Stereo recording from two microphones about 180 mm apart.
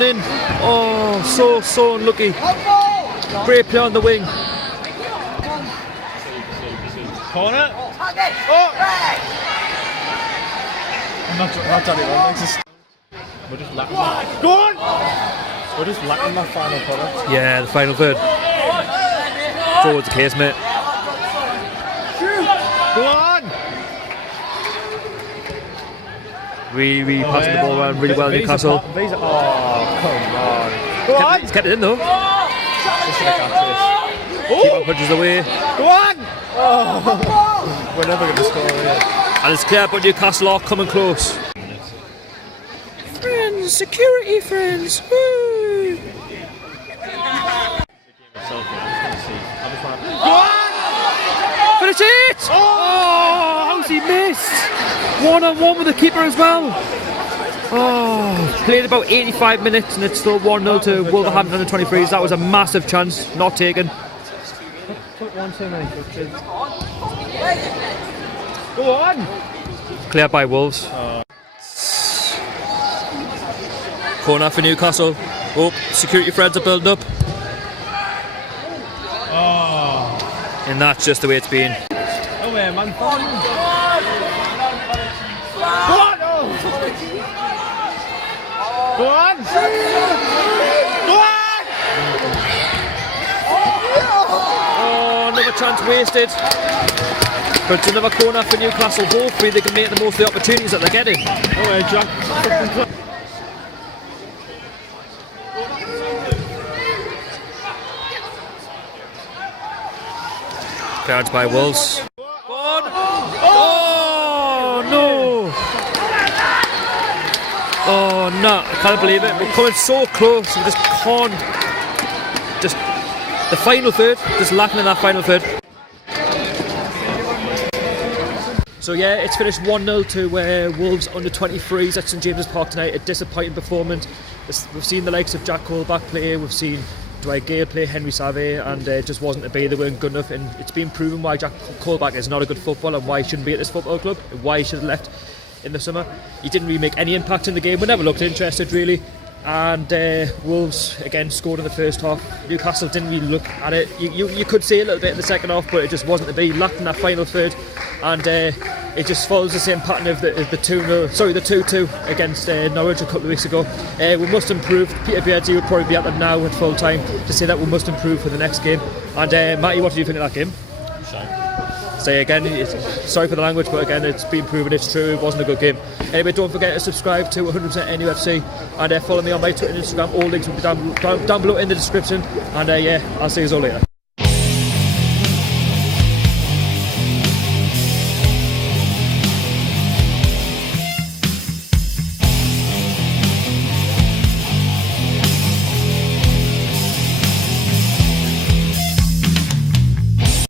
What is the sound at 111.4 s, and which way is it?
Speech, 15° right (ahead or behind).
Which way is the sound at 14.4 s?
40° left (ahead or behind).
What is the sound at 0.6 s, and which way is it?
Speech, 15° right (ahead or behind).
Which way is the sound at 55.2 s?
15° right (ahead or behind).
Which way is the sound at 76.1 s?
20° right (ahead or behind).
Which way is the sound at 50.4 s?
45° left (ahead or behind).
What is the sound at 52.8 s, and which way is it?
Baby cry, 10° right (ahead or behind).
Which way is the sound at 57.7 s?
15° right (ahead or behind).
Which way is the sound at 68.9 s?
35° left (ahead or behind).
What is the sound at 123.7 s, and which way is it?
Speech, 15° right (ahead or behind).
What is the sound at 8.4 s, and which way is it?
Speech, 40° left (ahead or behind).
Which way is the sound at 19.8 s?
10° right (ahead or behind).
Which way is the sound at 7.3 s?
45° left (ahead or behind).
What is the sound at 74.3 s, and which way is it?
Speech, 20° right (ahead or behind).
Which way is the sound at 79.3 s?
45° left (ahead or behind).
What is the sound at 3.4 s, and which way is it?
Speech, 15° right (ahead or behind).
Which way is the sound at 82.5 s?
40° left (ahead or behind).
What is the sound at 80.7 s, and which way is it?
Speech, 15° right (ahead or behind).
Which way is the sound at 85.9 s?
40° left (ahead or behind).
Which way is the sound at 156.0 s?
20° right (ahead or behind).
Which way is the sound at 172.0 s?
15° right (ahead or behind).